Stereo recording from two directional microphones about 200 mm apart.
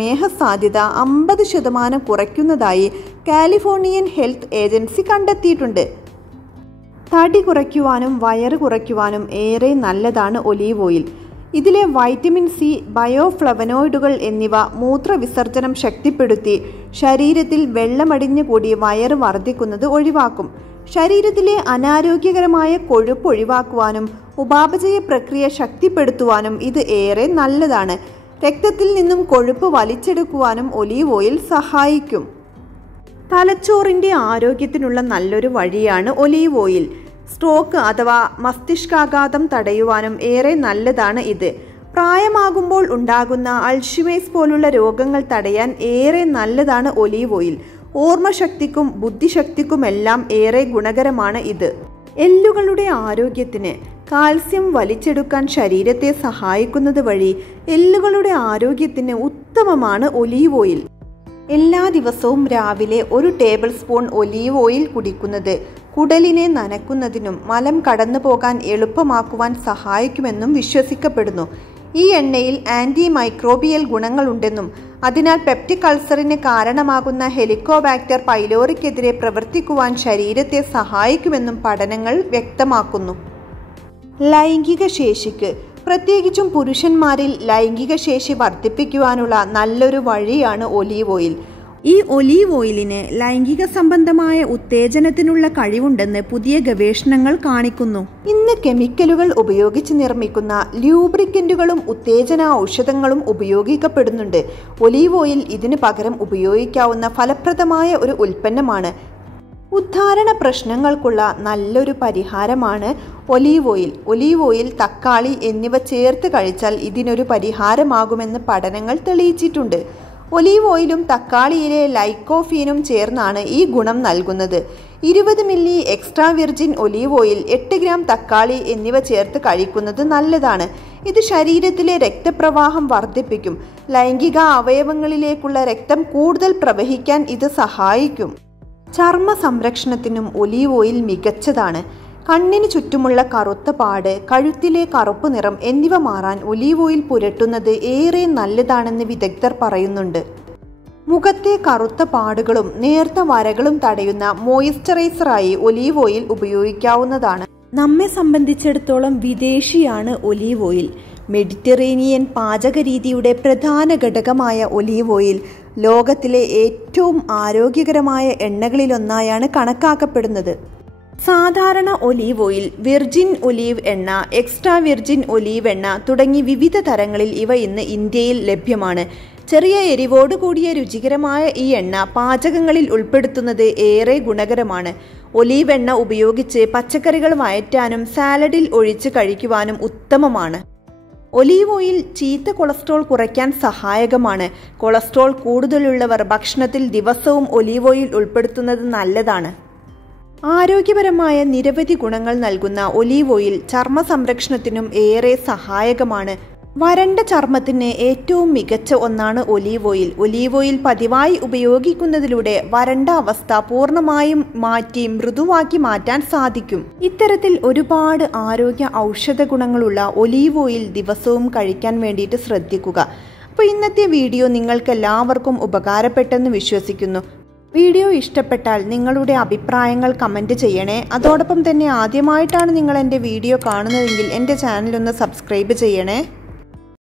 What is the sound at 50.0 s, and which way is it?
A woman's voice, 10° right (ahead or behind).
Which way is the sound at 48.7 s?
Centre (ahead or behind).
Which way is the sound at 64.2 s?
25° left (ahead or behind).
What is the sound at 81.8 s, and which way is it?
A woman's voice, 20° left (ahead or behind).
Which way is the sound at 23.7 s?
5° left (ahead or behind).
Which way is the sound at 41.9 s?
10° right (ahead or behind).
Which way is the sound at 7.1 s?
Centre (ahead or behind).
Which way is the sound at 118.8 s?
5° right (ahead or behind).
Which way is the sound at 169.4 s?
10° right (ahead or behind).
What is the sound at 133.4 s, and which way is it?
A woman's voice, 5° right (ahead or behind).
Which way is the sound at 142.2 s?
Centre (ahead or behind).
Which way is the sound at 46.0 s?
10° right (ahead or behind).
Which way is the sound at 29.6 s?
Centre (ahead or behind).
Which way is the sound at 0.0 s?
Centre (ahead or behind).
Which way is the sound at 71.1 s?
5° right (ahead or behind).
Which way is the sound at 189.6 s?
Centre (ahead or behind).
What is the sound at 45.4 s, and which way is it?
A woman's voice, 20° left (ahead or behind).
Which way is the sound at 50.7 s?
5° right (ahead or behind).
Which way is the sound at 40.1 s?
20° left (ahead or behind).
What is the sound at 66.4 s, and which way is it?
A woman's voice, 5° right (ahead or behind).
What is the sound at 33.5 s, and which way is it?
A woman's voice, 10° right (ahead or behind).